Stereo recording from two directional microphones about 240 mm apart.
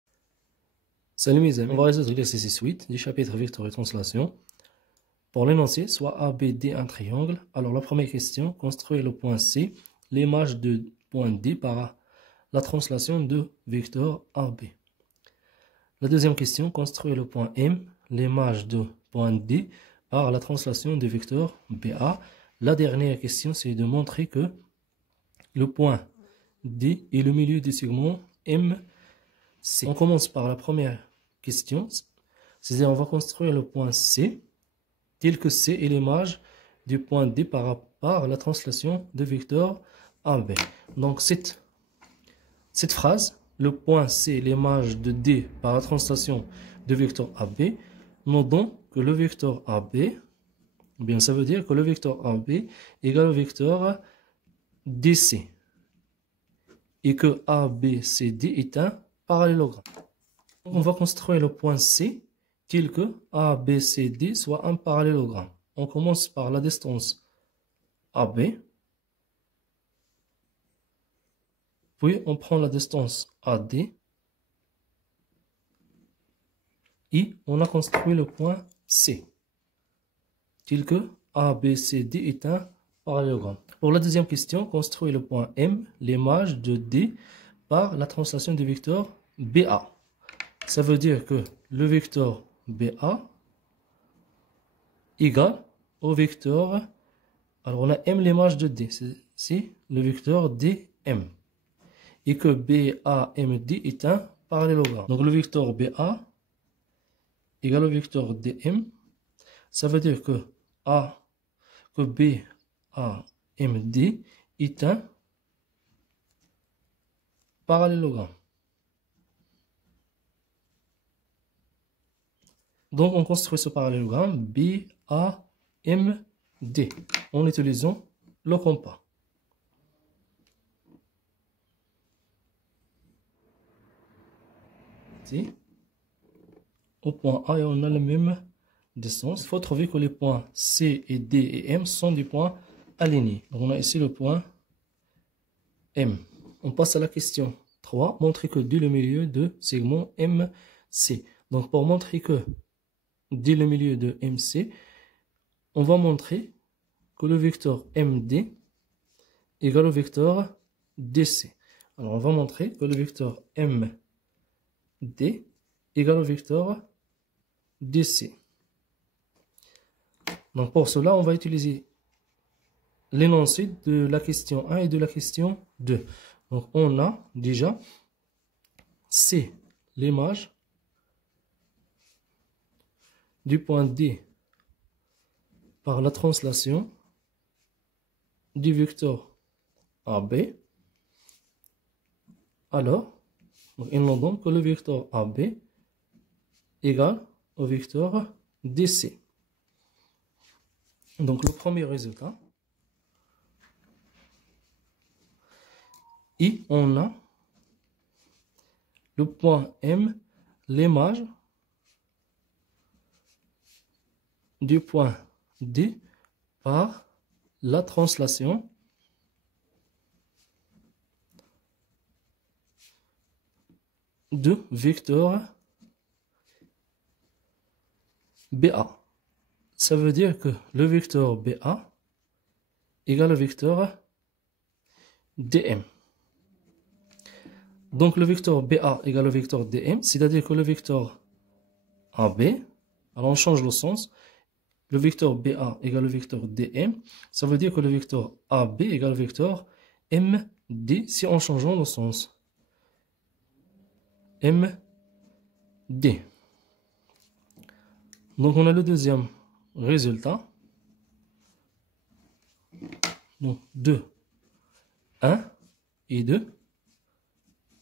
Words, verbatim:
Salut mes amis, on va résoudre l'exercice huit du chapitre vecteur et translation. Pour l'énoncé, soit A B D un triangle. Alors la première question, construire le point C, l'image de point D par la translation de vecteur A B. La deuxième question, construire le point M, l'image de point D par la translation de vecteur B A. La dernière question, c'est de montrer que le point D est le milieu du segment M C. On commence par la première question, c'est-à-dire on va construire le point C, tel que C est l'image du point D par rapport à la translation de vecteur A B. Donc cette, cette phrase, le point C est l'image de D par la translation de vecteur A B, nous donne que le vecteur A B, ou bien ça veut dire que le vecteur A B égale au vecteur D C, et que A B C D est un parallélogramme. On va construire le point C tel que A B C D soit un parallélogramme. On commence par la distance A B, puis on prend la distance A D, et on a construit le point C tel que A B C D est un parallélogramme. Pour la deuxième question, construire le point M, l'image de D par la translation du vecteur B A. Ça veut dire que le vecteur B A égale au vecteur, alors on a M l'image de D, c'est le vecteur D M, et que B A M D est un parallélogramme. Donc le vecteur B A égale au vecteur D M, ça veut dire que A, que B A M D est un parallélogramme. Donc on construit ce parallélogramme B A M D en utilisant le compas. Ici, au point A, on a la même distance. Il faut trouver que les points C et D et M sont des points alignés. Donc on a ici le point M. On passe à la question trois. Montrer que D est le milieu de segment M C. Donc pour montrer que D est le milieu de M C, on va montrer que le vecteur M D égale au vecteur D C. Alors on va montrer que le vecteur M D égale au vecteur D C. Donc pour cela, on va utiliser l'énoncé de la question un et de la question deux. Donc on a déjà C, l'image du point D par la translation du vecteur A B. Alors, il nous donne que le vecteur A B égale au vecteur D C. Donc le premier résultat, et on a le point M, l'image du point D par la translation de vecteur B A. Ça veut dire que le vecteur B A égale au vecteur D M. Donc le vecteur B A égale au vecteur D M, c'est-à-dire que le vecteur A B, alors on change le sens, le vecteur B A égale au vecteur D M, ça veut dire que le vecteur A B égale au vecteur M D si en changeant le sens. M D. Donc on a le deuxième résultat. Donc deux, un et deux.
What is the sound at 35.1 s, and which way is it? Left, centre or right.
Speech, right.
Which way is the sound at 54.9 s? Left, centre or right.
Right.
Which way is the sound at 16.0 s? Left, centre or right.
Right.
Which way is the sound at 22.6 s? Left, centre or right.
Right.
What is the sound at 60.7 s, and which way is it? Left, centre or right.
Speech, right.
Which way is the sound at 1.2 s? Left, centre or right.
Right.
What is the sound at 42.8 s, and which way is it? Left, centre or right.
Speech, right.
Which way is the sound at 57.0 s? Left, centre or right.
Right.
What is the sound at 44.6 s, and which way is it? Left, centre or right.
Speech, right.